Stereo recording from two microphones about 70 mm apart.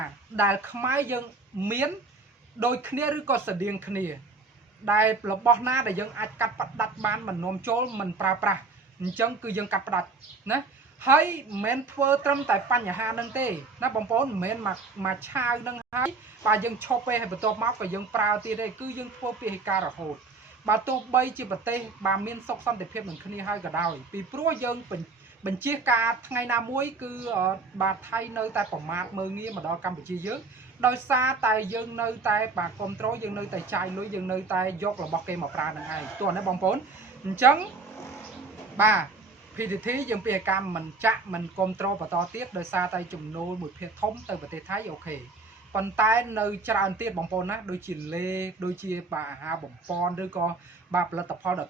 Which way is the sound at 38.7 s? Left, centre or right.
Right.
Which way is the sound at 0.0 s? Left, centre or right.
Right.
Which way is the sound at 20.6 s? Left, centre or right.
Right.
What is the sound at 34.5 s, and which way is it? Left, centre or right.
Speech, right.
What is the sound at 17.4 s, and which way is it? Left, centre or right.
Speech, right.